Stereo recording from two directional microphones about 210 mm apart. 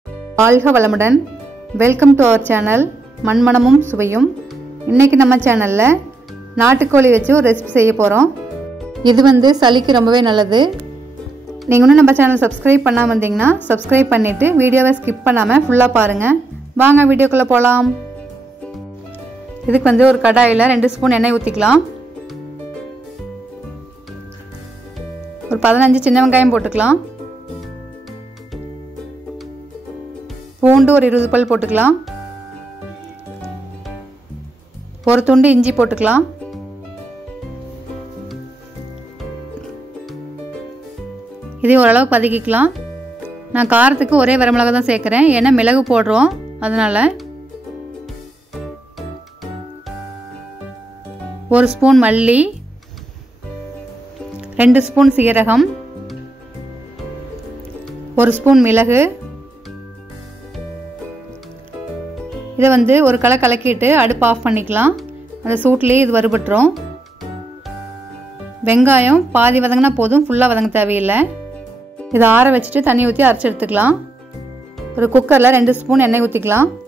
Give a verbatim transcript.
வாழ்க வளமுடன். Welcome to our channel மண்மணமும் சுவையும். இன்றைக்கி நம்ம சேனலில் நாட்டுக்கோழி வச்சு ஒரு ரெசிபி செய்ய போகிறோம். இது வந்து சளிக்கு ரொம்பவே நல்லது. நீங்கள் இன்னும் நம்ம சேனல் சப்ஸ்கிரைப் பண்ணாமல் இருந்தீங்கன்னா சப்ஸ்கிரைப் பண்ணிவிட்டு வீடியோவை ஸ்கிப் பண்ணாமல் ஃபுல்லாக பாருங்கள். வாங்க வீடியோக்குள்ளே போகலாம். இதுக்கு வந்து ஒரு கடாயில் ரெண்டு ஸ்பூன் எண்ணெய் ஊற்றிக்கலாம். ஒரு பதினஞ்சு சின்ன வெங்காயம் போட்டுக்கலாம். பூண்டு ஒரு இருபது பல் போட்டுக்கலாம். ஒரு துண்டு இஞ்சி போட்டுக்கலாம். இதை ஓரளவு பதக்கிக்கலாம். நான் காரத்துக்கு ஒரே வரமிளகா தான் சேர்க்குறேன், ஏன்னா மிளகு போடுறோம் அதனால். ஒரு ஸ்பூன் மல்லி, ரெண்டு ஸ்பூன் சீரகம், ஒரு ஸ்பூன் மிளகு. இதை வந்து ஒரு களை கலக்கிட்டு அடுப்பு ஆஃப் பண்ணிக்கலாம். அந்த சூட்லேயே இது வறுபட்டுரும். வெங்காயம் பாதி வதங்கினா போதும், ஃபுல்லாக வதங்க தேவையில்லை. இதை ஆற வச்சுட்டு தண்ணி ஊற்றி அரைச்சி எடுத்துக்கலாம். ஒரு குக்கரில் ரெண்டு ஸ்பூன் எண்ணெய் ஊற்றிக்கலாம்.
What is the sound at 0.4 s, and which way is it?
A woman's voice, 10° right (ahead or behind).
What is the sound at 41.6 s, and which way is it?
A woman's voice, 10° right (ahead or behind).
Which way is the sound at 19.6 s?
5° right (ahead or behind).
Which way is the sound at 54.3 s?
5° right (ahead or behind).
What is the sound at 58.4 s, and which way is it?
A woman's voice, 10° right (ahead or behind).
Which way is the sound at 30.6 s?
5° right (ahead or behind).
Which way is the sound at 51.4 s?
5° right (ahead or behind).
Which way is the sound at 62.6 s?
10° right (ahead or behind).